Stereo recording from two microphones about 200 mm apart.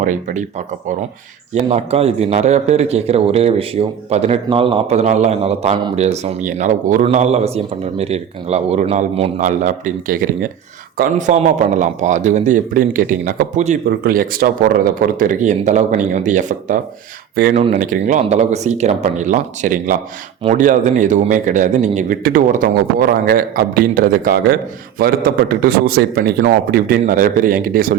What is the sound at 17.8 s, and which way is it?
A man's voice, 40° right (ahead or behind).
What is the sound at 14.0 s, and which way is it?
A man's voice, 45° right (ahead or behind).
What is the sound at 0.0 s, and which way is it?
A man's voice, 40° right (ahead or behind).